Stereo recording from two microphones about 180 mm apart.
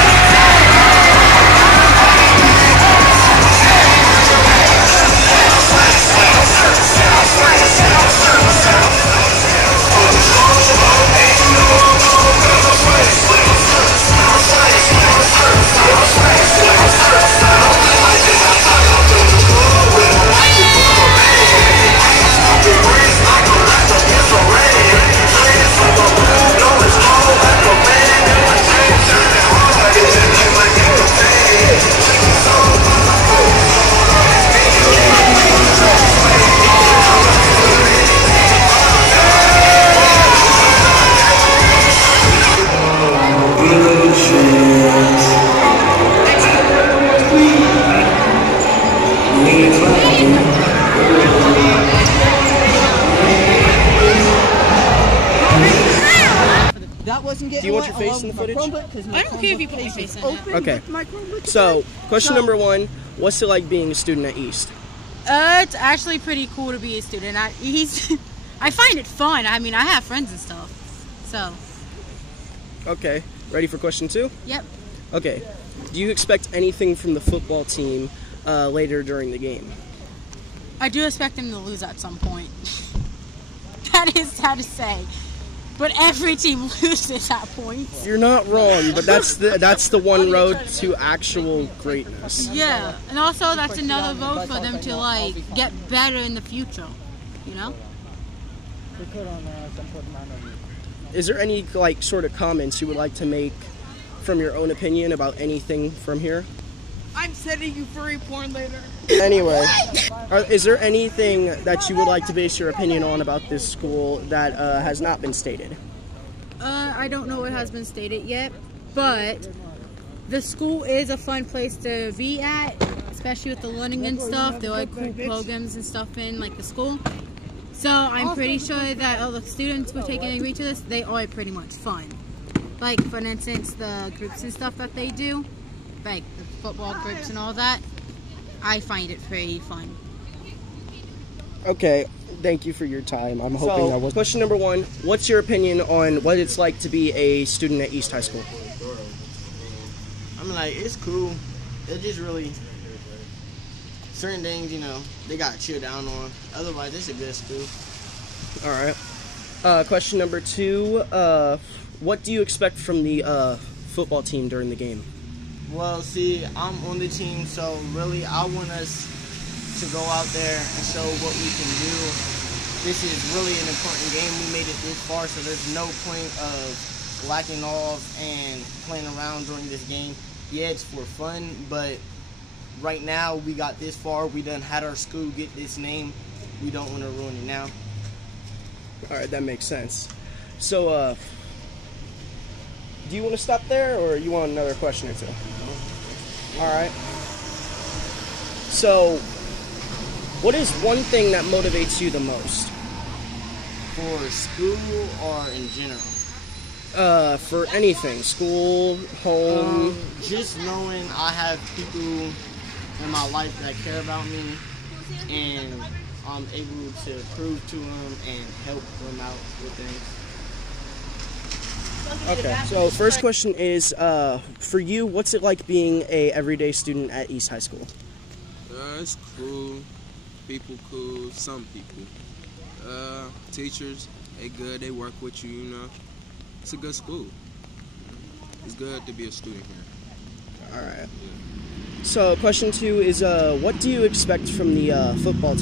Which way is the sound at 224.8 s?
90° left.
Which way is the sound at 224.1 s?
55° left (ahead or behind).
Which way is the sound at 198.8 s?
45° left (ahead or behind).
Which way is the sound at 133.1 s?
20° left (ahead or behind).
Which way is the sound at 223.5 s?
90° left.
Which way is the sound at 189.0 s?
65° left (ahead or behind).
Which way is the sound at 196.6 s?
60° left (ahead or behind).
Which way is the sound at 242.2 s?
65° left (ahead or behind).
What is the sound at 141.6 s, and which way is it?
Speech, 55° left (ahead or behind).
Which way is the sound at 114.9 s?
65° left (ahead or behind).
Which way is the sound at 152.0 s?
15° left (ahead or behind).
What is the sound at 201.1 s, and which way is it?
Speech, 70° left (ahead or behind).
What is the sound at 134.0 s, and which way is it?
Speech, 20° left (ahead or behind).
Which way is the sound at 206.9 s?
75° left (ahead or behind).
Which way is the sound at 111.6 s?
90° left.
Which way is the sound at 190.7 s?
75° left (ahead or behind).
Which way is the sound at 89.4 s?
90° left.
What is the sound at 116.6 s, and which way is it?
Speech, 20° left (ahead or behind).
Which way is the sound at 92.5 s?
20° left (ahead or behind).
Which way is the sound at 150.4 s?
15° left (ahead or behind).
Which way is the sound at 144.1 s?
65° left (ahead or behind).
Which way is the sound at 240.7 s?
90° left.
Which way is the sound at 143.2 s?
40° left (ahead or behind).